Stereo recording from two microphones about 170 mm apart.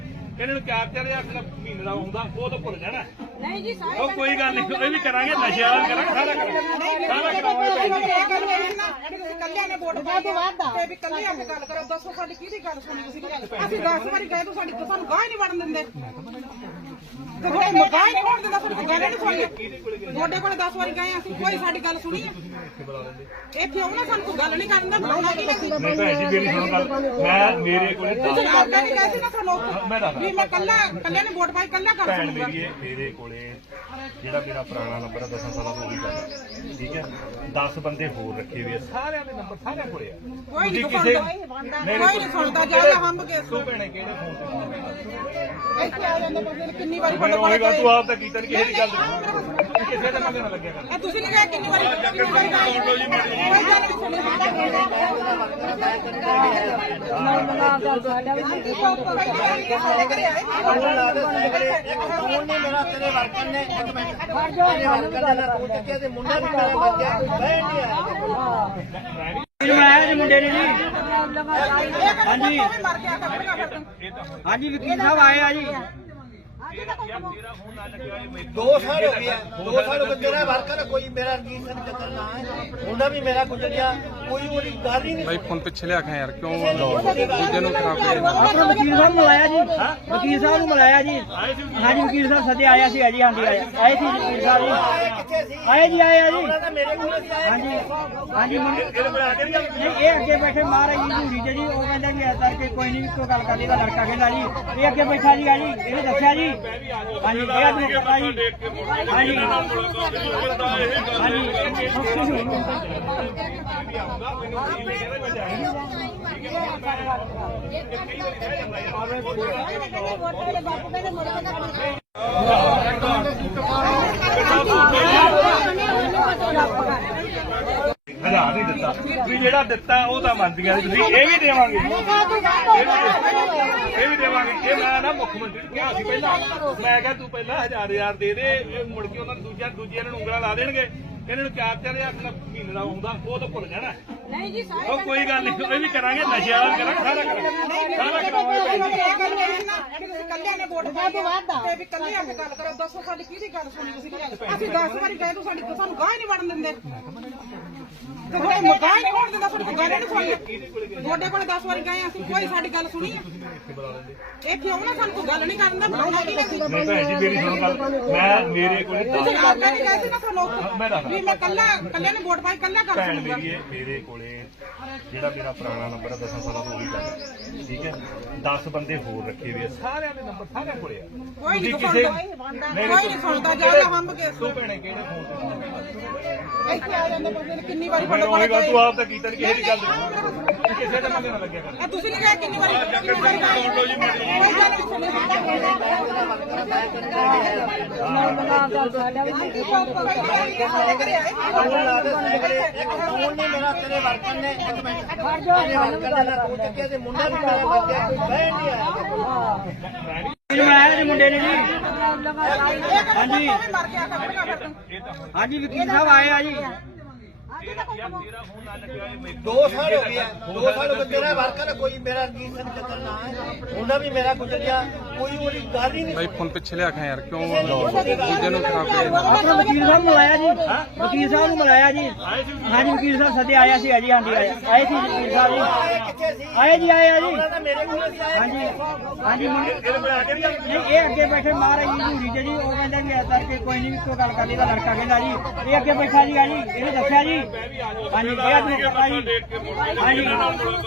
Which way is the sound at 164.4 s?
35° right (ahead or behind).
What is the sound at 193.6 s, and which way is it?
Speech, 50° right (ahead or behind).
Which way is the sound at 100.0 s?
40° left (ahead or behind).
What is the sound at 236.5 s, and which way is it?
A man's voice, 40° left (ahead or behind).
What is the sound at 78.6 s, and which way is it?
A man's voice, 10° right (ahead or behind).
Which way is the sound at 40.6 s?
35° right (ahead or behind).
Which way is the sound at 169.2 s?
40° right (ahead or behind).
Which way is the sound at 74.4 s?
75° left (ahead or behind).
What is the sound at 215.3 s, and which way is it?
Speech, 90° left.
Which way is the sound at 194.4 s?
35° right (ahead or behind).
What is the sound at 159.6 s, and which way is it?
A woman's voice, 40° right (ahead or behind).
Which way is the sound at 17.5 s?
45° right (ahead or behind).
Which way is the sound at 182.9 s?
35° right (ahead or behind).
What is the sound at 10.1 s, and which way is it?
Speech, 25° right (ahead or behind).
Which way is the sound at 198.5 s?
30° right (ahead or behind).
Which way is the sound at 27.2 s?
20° right (ahead or behind).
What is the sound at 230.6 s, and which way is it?
Speech, 20° left (ahead or behind).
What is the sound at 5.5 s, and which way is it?
Speech, 40° right (ahead or behind).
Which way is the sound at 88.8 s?
50° left (ahead or behind).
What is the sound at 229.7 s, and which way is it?
A man's voice, 45° left (ahead or behind).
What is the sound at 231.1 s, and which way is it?
A man's voice, 45° left (ahead or behind).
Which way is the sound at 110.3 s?
Centre (ahead or behind).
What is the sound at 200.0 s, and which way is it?
Speech, 35° right (ahead or behind).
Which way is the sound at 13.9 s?
50° right (ahead or behind).